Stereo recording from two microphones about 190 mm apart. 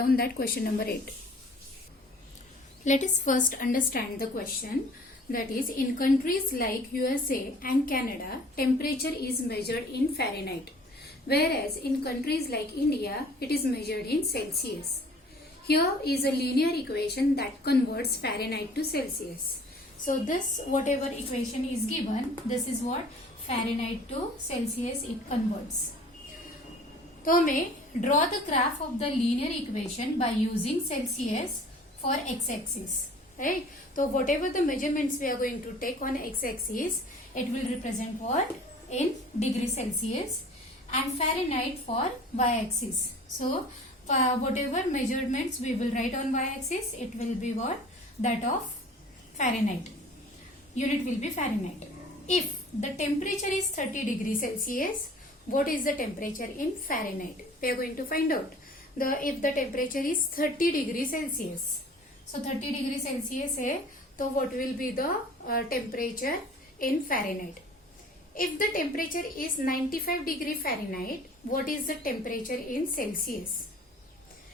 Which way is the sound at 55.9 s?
45° left (ahead or behind).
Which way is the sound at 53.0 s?
40° left (ahead or behind).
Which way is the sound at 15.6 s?
55° left (ahead or behind).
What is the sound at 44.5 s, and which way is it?
A woman's voice, 40° left (ahead or behind).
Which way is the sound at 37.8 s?
40° left (ahead or behind).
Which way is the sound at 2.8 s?
40° left (ahead or behind).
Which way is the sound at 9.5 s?
55° left (ahead or behind).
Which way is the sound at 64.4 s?
50° left (ahead or behind).